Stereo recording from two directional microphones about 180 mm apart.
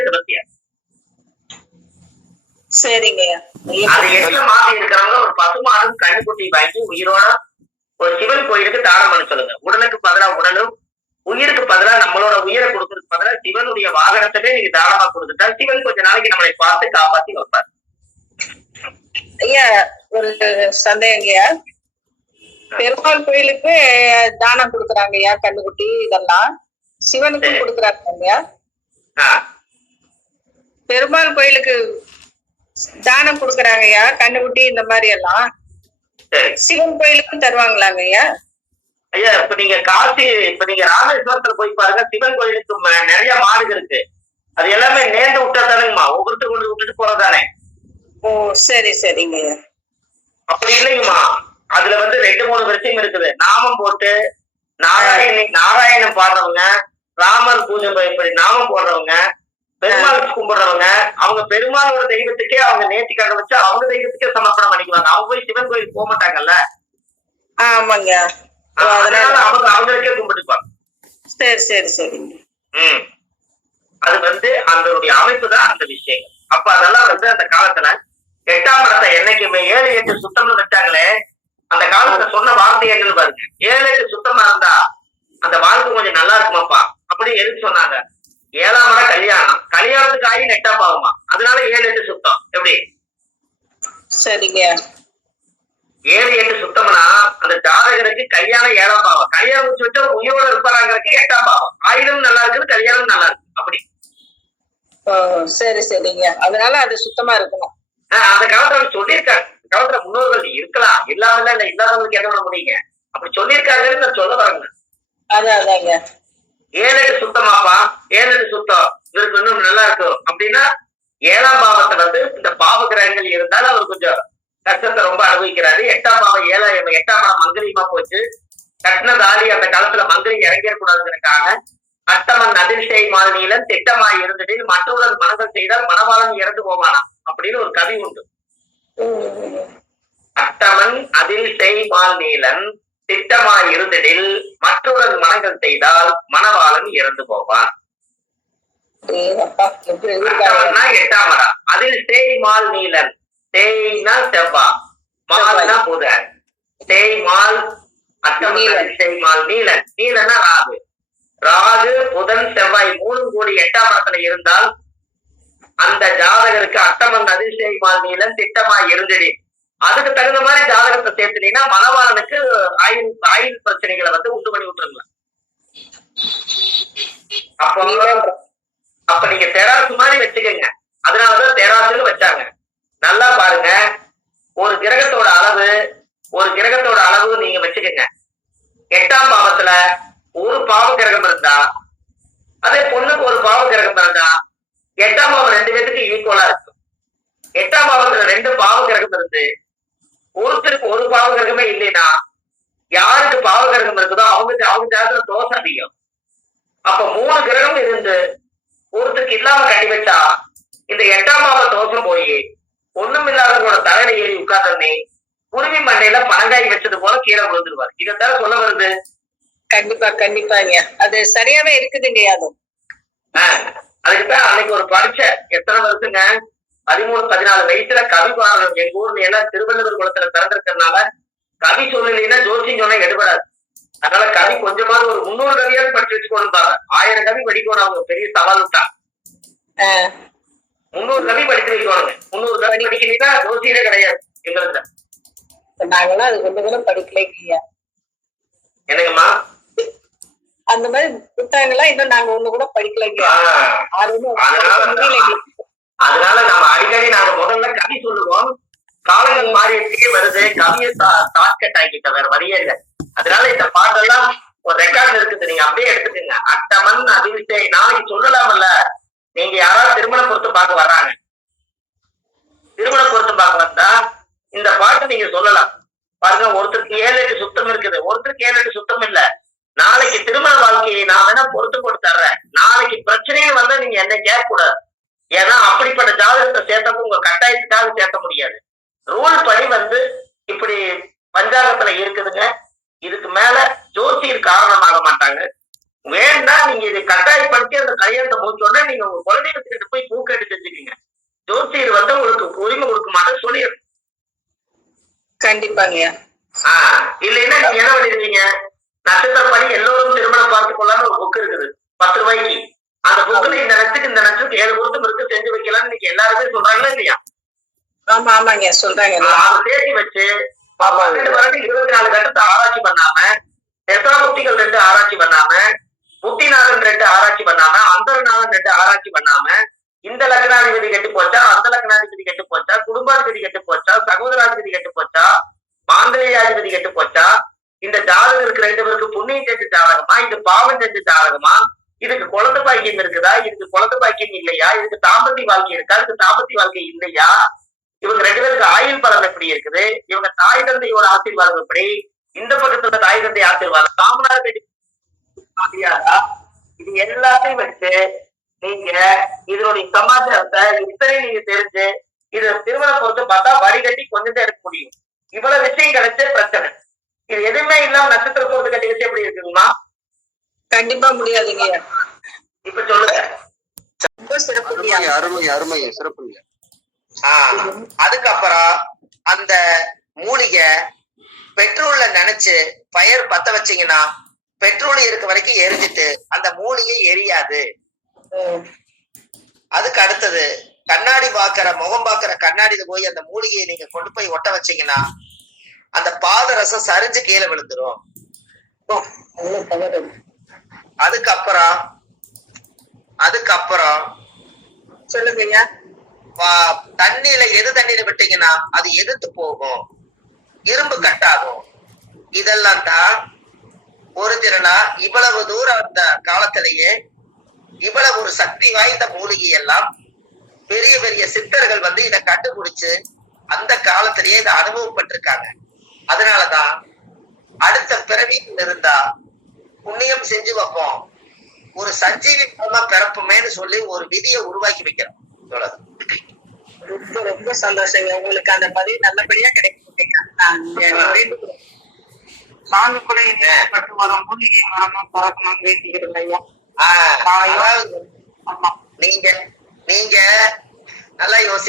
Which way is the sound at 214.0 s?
5° left (ahead or behind).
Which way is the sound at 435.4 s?
15° right (ahead or behind).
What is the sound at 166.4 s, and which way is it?
Speech, 5° left (ahead or behind).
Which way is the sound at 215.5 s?
5° left (ahead or behind).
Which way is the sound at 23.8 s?
5° left (ahead or behind).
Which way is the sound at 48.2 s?
10° left (ahead or behind).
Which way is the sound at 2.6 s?
Centre (ahead or behind).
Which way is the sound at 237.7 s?
5° left (ahead or behind).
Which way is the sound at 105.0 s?
5° left (ahead or behind).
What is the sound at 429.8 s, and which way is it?
A man's voice, 15° right (ahead or behind).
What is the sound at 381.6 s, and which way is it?
A man's voice, 15° right (ahead or behind).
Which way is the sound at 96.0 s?
5° left (ahead or behind).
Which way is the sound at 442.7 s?
15° right (ahead or behind).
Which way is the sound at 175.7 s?
5° left (ahead or behind).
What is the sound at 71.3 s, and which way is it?
Speech, 5° left (ahead or behind).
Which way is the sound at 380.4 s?
15° right (ahead or behind).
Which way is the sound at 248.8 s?
5° left (ahead or behind).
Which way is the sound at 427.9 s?
15° right (ahead or behind).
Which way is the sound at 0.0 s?
Centre (ahead or behind).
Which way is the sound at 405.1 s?
15° right (ahead or behind).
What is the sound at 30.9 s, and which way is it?
A man's voice, 10° left (ahead or behind).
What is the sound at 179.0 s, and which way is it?
Speech, 5° left (ahead or behind).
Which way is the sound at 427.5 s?
15° right (ahead or behind).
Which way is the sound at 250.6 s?
5° left (ahead or behind).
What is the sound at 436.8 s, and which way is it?
A man's voice, 15° right (ahead or behind).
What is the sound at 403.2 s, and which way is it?
A man's voice, 15° right (ahead or behind).